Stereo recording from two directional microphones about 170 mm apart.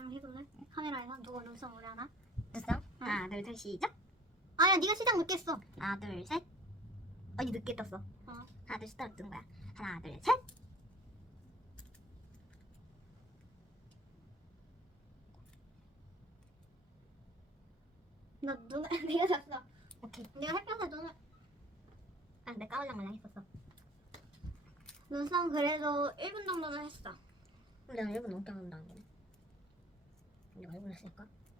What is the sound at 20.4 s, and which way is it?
Speech, 25° right (ahead or behind).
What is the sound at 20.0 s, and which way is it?
Speech, centre (ahead or behind).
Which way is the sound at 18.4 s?
25° right (ahead or behind).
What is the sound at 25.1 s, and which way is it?
Speech, 25° right (ahead or behind).